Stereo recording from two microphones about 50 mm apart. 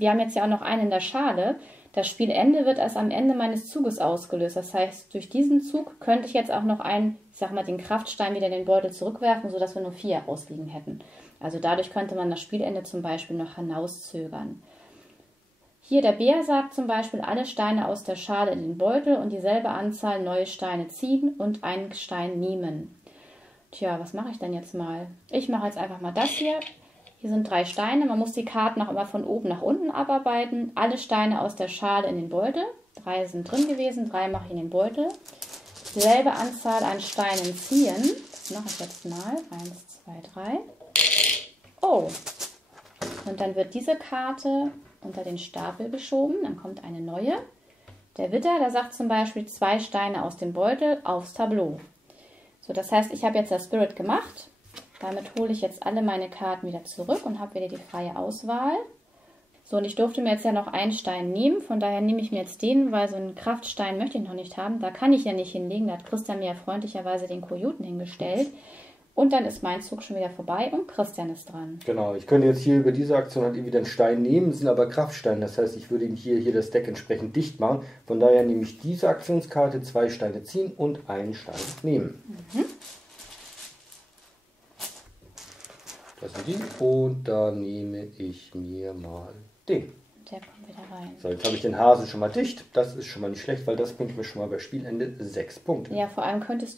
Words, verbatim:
wir haben jetzt ja auch noch einen in der Schale. Das Spielende wird erst am Ende meines Zuges ausgelöst. Das heißt, durch diesen Zug könnte ich jetzt auch noch einen, ich sag mal, den Kraftstein wieder in den Beutel zurückwerfen, sodass wir nur vier ausliegen hätten. Also dadurch könnte man das Spielende zum Beispiel noch hinauszögern. Hier der Bär sagt zum Beispiel, alle Steine aus der Schale in den Beutel und dieselbe Anzahl neue Steine ziehen und einen Stein nehmen. Tja, was mache ich denn jetzt mal? Ich mache jetzt einfach mal das hier. Hier sind drei Steine. Man muss die Karten auch immer von oben nach unten abarbeiten. Alle Steine aus der Schale in den Beutel. Drei sind drin gewesen, drei mache ich in den Beutel. Dieselbe Anzahl an Steinen ziehen. Das mache ich jetzt mal. Eins, zwei, drei. Oh! Und dann wird diese Karte unter den Stapel geschoben. Dann kommt eine neue. Der Widder, der sagt zum Beispiel zwei Steine aus dem Beutel aufs Tableau. So, das heißt, ich habe jetzt das Spirit gemacht. Damit hole ich jetzt alle meine Karten wieder zurück und habe wieder die freie Auswahl. So, und ich durfte mir jetzt ja noch einen Stein nehmen. Von daher nehme ich mir jetzt den, weil so einen Kraftstein möchte ich noch nicht haben. Da kann ich ja nicht hinlegen. Da hat Christian mir ja freundlicherweise den Kojoten hingestellt. Und dann ist mein Zug schon wieder vorbei und Christian ist dran. Genau, ich könnte jetzt hier über diese Aktion halt wieder einen Stein nehmen, sind aber Kraftsteine. Das heißt, ich würde ihm hier, hier das Deck entsprechend dicht machen. Von daher nehme ich diese Aktionskarte, zwei Steine ziehen und einen Stein nehmen. Mhm. Das sind die. Und da nehme ich mir mal den. Der kommt wieder rein. So, jetzt habe ich den Hasen schon mal dicht. Das ist schon mal nicht schlecht, weil das bringt mir schon mal bei Spielende sechs Punkte. Ja, vor allem könntest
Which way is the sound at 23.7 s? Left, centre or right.
Right.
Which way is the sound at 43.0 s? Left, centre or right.
Centre.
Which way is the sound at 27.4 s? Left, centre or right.
Centre.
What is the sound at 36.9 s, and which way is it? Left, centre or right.
Speech, centre.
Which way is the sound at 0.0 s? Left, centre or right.
Right.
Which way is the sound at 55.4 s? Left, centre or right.
Right.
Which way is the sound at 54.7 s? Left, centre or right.
Centre.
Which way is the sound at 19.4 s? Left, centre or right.
Right.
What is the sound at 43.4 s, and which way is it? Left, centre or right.
Speech, centre.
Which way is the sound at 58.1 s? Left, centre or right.
Right.